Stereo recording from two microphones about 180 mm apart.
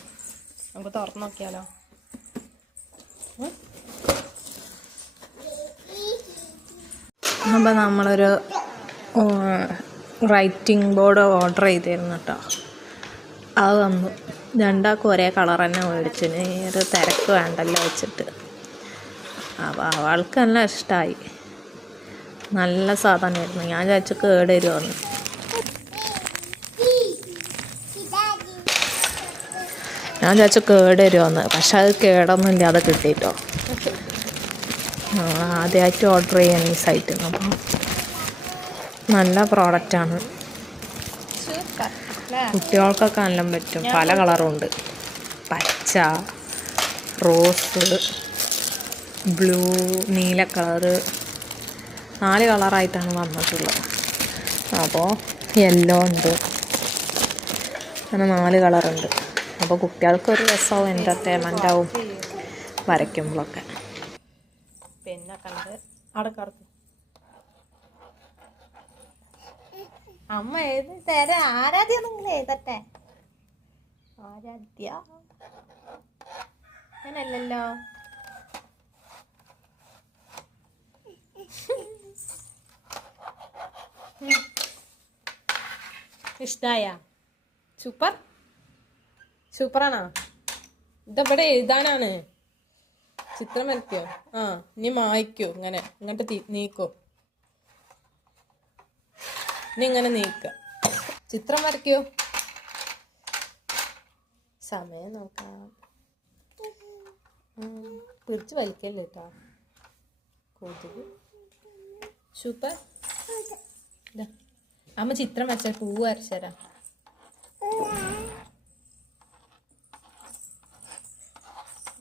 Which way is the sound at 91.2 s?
25° left (ahead or behind).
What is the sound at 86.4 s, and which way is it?
A woman's voice, 5° left (ahead or behind).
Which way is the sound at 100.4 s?
30° left (ahead or behind).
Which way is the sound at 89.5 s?
15° left (ahead or behind).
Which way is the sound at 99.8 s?
35° left (ahead or behind).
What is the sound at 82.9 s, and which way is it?
Rub, centre (ahead or behind).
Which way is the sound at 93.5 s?
20° left (ahead or behind).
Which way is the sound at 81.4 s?
15° left (ahead or behind).